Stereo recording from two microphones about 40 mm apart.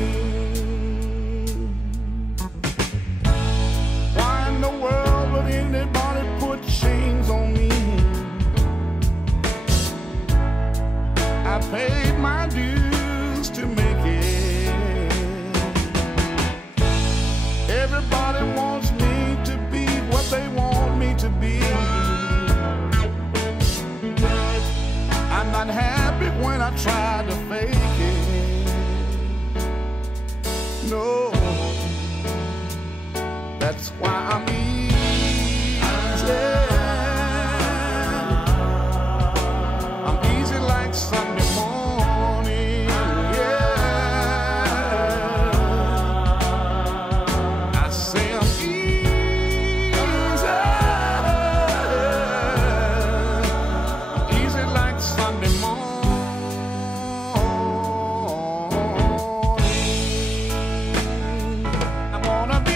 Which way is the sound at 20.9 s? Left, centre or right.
Centre.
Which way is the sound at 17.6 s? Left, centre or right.
Centre.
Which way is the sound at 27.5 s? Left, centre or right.
Left.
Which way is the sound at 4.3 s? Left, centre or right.
Left.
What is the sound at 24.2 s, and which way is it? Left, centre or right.
Music, left.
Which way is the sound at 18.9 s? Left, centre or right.
Centre.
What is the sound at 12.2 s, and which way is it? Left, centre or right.
Music, left.